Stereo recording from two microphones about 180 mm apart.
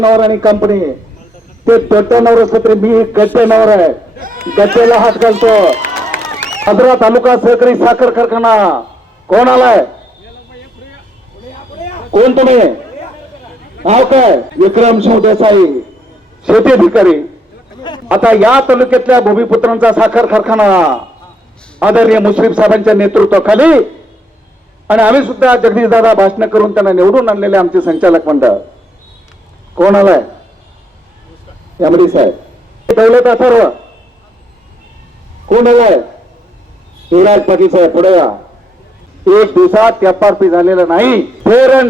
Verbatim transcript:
आणि कंपनी ते तोट्यावर असलं तरी मी गट्ट्यावर आहे, गट्ट्याला हात घालतो. आजरा तालुका सहकारी साखर कारखाना कोण आलाय? कोण तुम्ही? नाव काय? विक्रम शिवदेसाई, शेती अधिकारी. आता या तालुक्यातल्या भूमिपुत्रांचा साखर कारखाना आदरणीय मुश्रीफ साहेबांच्या नेतृत्वाखाली आणि आम्ही सुद्धा जगदीशदादा भाषण करून त्यांना निवडून आणलेले आमचे संचालक मंडळ कोण आलाय? यामडी साहेब. दौलत अथर्व कोण आलाय? युवराज पाटील साहेब पुढे या. एक दिवसात एफ आर पी झालेलं नाही. फेर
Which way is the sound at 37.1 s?
40° right (ahead or behind).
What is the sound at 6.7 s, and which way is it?
A man's voice, 10° right (ahead or behind).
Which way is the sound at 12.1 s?
35° right (ahead or behind).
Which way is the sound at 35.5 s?
40° right (ahead or behind).